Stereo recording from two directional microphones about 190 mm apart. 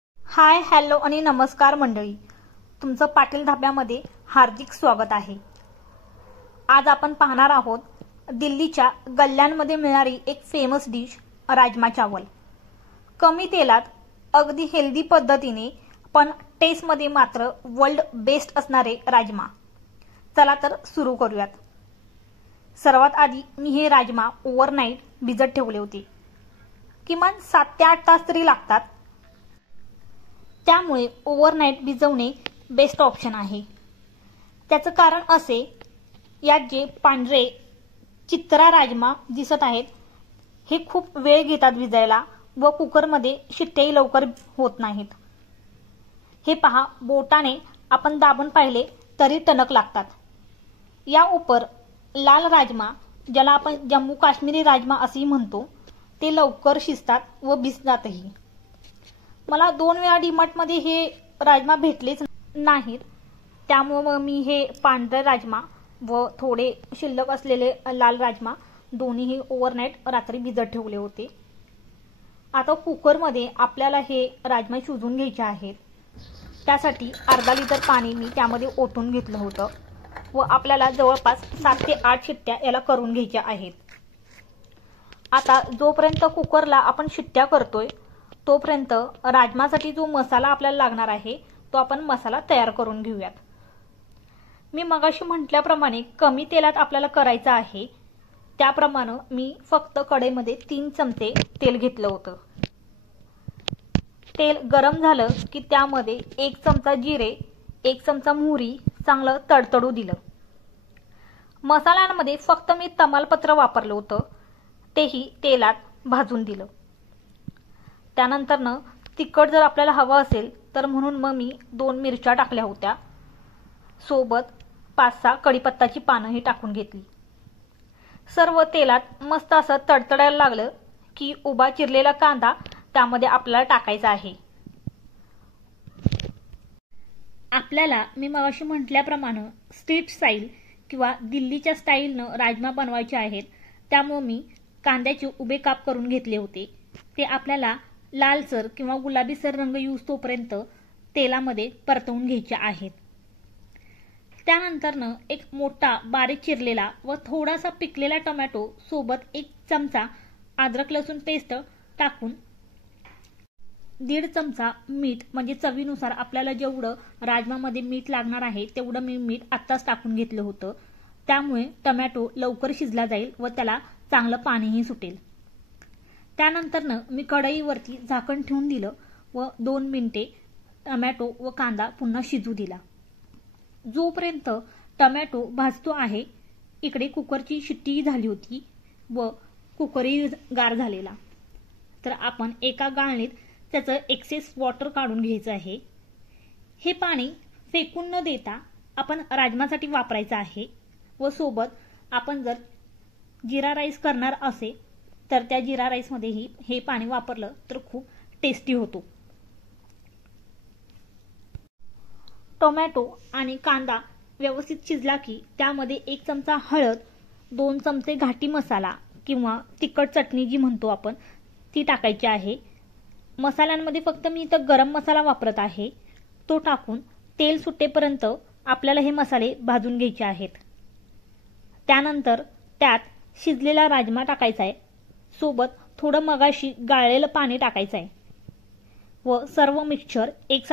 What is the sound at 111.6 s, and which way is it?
A woman's voice, 25° left (ahead or behind).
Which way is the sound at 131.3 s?
25° left (ahead or behind).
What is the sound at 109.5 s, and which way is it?
A woman's voice, 25° left (ahead or behind).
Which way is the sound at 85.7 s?
15° left (ahead or behind).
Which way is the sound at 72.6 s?
15° left (ahead or behind).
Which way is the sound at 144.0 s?
15° left (ahead or behind).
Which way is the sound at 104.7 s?
25° left (ahead or behind).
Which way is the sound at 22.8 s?
15° left (ahead or behind).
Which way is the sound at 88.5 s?
20° left (ahead or behind).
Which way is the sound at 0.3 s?
15° left (ahead or behind).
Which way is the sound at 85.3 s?
25° left (ahead or behind).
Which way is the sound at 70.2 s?
15° left (ahead or behind).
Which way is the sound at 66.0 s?
15° left (ahead or behind).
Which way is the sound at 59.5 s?
20° left (ahead or behind).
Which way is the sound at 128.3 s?
25° left (ahead or behind).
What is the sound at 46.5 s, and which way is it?
A woman's voice, 15° left (ahead or behind).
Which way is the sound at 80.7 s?
15° left (ahead or behind).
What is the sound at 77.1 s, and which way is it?
A woman's voice, centre (ahead or behind).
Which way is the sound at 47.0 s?
40° left (ahead or behind).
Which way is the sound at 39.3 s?
20° left (ahead or behind).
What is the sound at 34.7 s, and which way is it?
A woman's voice, 15° left (ahead or behind).